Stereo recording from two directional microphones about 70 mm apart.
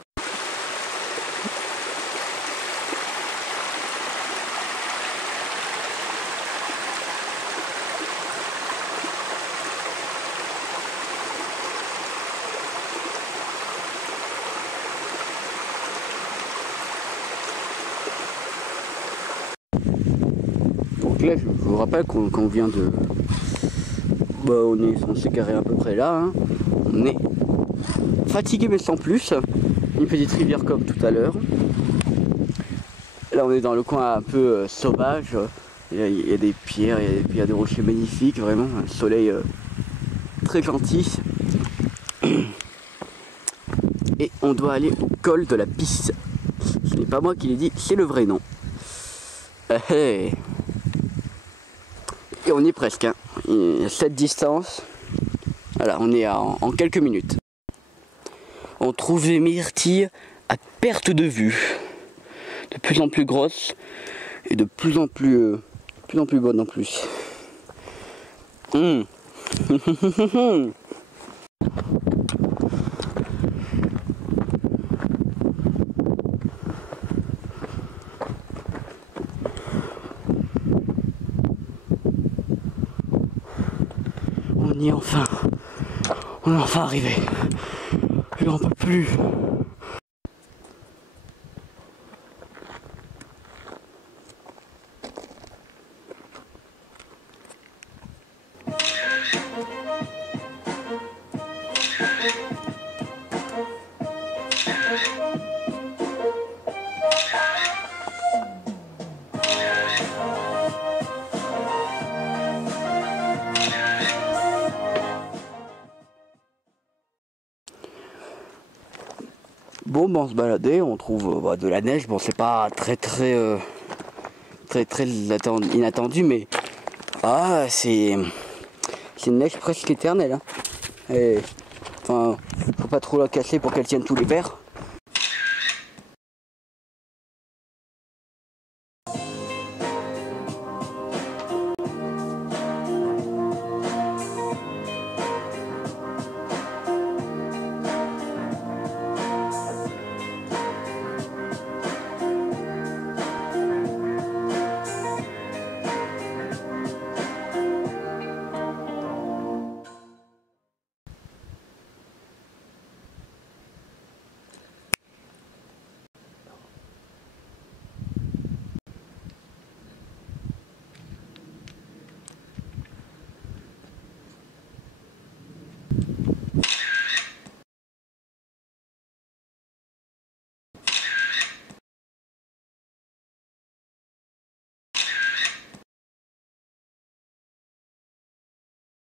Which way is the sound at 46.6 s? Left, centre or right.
Centre.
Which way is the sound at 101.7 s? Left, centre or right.
Left.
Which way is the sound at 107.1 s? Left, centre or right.
Left.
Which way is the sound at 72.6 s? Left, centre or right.
Centre.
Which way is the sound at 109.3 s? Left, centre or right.
Left.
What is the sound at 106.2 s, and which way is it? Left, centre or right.
Music, centre.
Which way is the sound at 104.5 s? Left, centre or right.
Left.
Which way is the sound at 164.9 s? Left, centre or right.
Left.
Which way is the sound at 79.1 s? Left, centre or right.
Left.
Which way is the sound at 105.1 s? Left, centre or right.
Centre.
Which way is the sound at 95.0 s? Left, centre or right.
Right.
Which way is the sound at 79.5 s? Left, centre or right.
Left.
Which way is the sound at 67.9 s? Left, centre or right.
Centre.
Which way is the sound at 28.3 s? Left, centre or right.
Centre.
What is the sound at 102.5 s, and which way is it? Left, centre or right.
Music, centre.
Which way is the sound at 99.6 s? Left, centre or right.
Centre.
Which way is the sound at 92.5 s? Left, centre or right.
Right.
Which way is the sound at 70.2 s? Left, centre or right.
Centre.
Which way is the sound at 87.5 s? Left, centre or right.
Centre.